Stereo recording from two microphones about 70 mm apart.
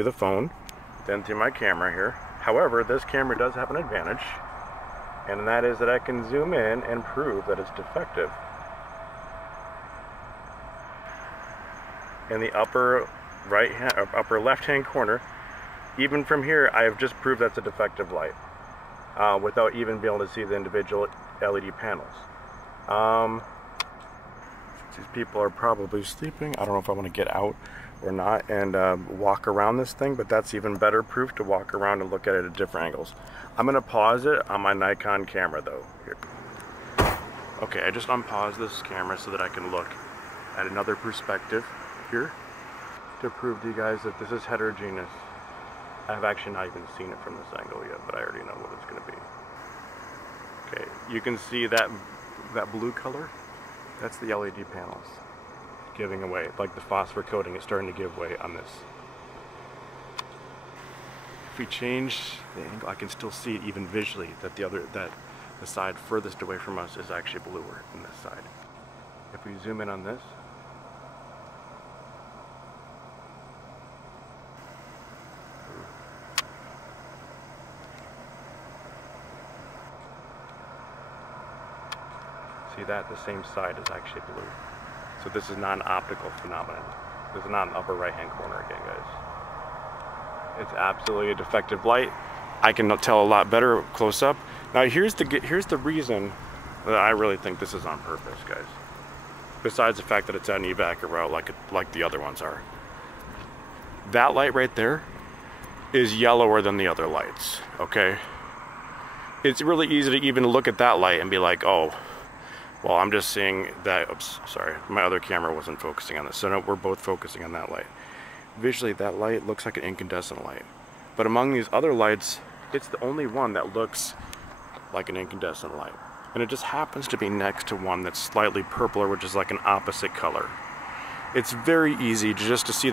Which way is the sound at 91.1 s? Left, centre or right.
Centre.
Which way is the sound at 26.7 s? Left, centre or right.
Left.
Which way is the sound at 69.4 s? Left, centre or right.
Centre.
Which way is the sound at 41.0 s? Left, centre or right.
Centre.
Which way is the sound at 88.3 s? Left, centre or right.
Right.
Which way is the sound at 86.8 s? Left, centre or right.
Right.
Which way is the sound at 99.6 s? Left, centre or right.
Centre.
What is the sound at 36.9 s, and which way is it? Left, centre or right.
Vehicle, left.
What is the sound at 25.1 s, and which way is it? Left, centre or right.
Speech, left.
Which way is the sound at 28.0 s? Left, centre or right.
Centre.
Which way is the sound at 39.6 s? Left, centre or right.
Left.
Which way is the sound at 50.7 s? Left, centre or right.
Centre.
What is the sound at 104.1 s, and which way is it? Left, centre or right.
Speech, centre.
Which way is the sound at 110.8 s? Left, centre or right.
Centre.